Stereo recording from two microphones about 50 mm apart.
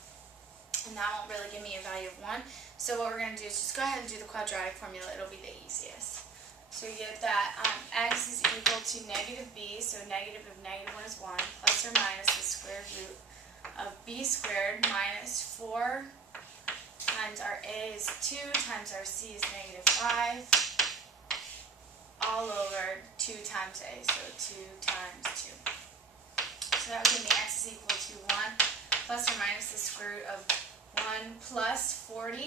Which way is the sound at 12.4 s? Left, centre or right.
Centre.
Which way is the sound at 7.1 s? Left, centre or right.
Centre.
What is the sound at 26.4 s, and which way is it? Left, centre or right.
Speech, centre.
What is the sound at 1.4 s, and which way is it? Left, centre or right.
A woman's voice, centre.